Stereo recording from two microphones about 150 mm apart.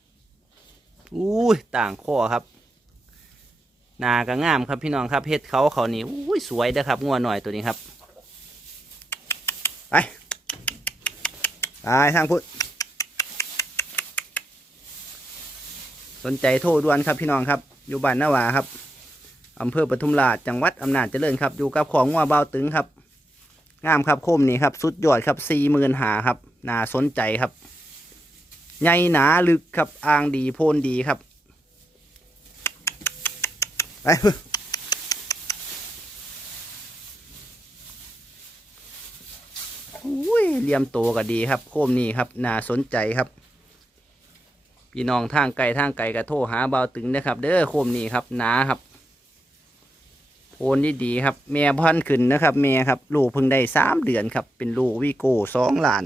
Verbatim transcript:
อุ้ยต่างข้อครับหน้าก็งามครับพี่น้องครับเฮ็ดเขาเขานี่อุ้ยสวยเด้อครับงัวหน่อยตัวนี้ครับไปไปทางพุทธสนใจโทรด่วนครับพี่น้องครับอยู่บ้านนาวาครับอำเภอปทุมราชจังหวัดอำนาจเจริญครับอยู่กับของงัวเบาตึงครับงามครับโคมนี่ครับสุดยอดครับสี่หมื่นหาครับน่าสนใจครับใหญ่หนาลึกครับอ่างดีโพนดีครับไปอุ้ยเลี่ยมโตก็ดีครับโคมนี่ครับน่าสนใจครับพี่น้องทางไกลทางไกลก็โทรหาเบาตึงนะครับเด้อโคมนี่ครับหนาครับโพนดีดีครับแม่พันขึ้นนะครับแม่ครับลูกเพิ่งได้สามเดือนครับเป็นลูกวีโก้สองล้าน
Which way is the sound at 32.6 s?
15° left (ahead or behind).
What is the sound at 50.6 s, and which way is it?
Speech, 10° left (ahead or behind).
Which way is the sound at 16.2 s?
5° left (ahead or behind).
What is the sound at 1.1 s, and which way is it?
Speech, 5° right (ahead or behind).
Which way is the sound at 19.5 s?
10° left (ahead or behind).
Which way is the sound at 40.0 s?
5° left (ahead or behind).